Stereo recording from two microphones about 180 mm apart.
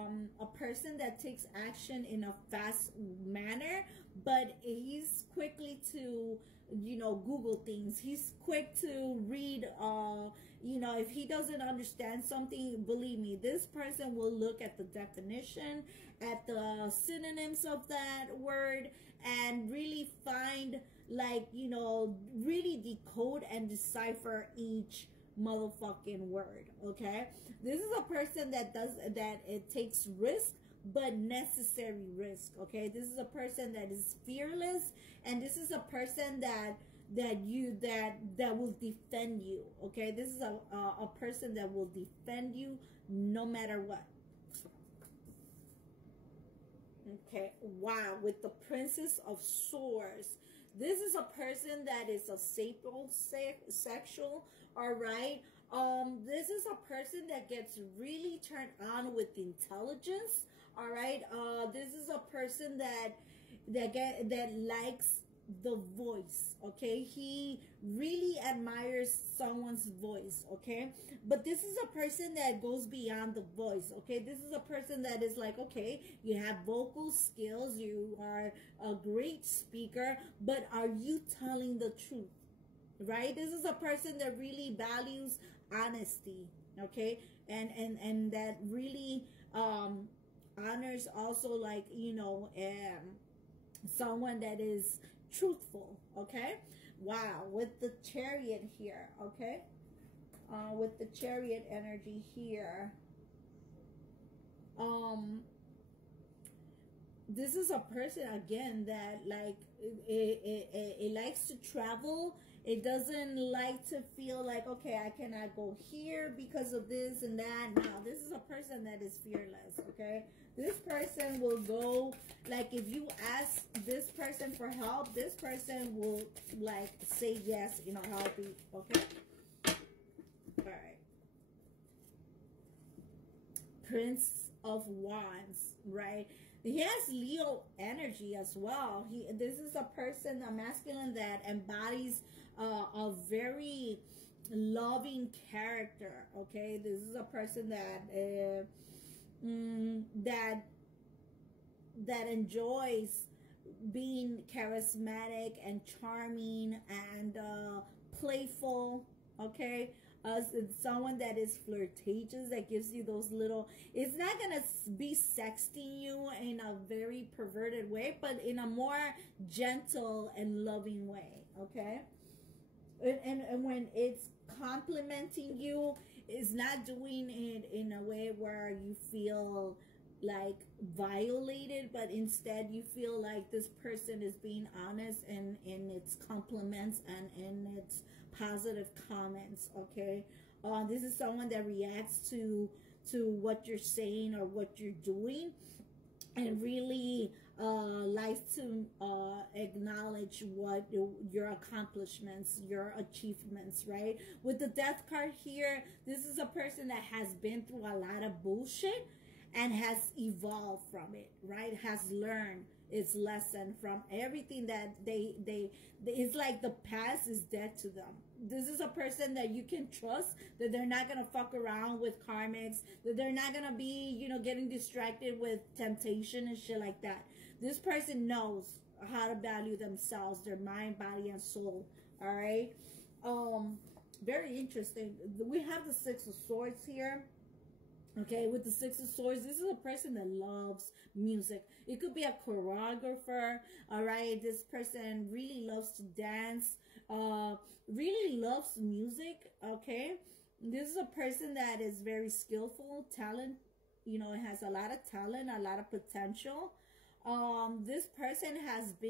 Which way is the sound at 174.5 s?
Centre (ahead or behind).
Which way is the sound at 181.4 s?
Centre (ahead or behind).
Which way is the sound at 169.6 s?
50° left (ahead or behind).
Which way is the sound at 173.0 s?
Centre (ahead or behind).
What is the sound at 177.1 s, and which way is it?
A woman's voice, centre (ahead or behind).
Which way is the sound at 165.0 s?
Centre (ahead or behind).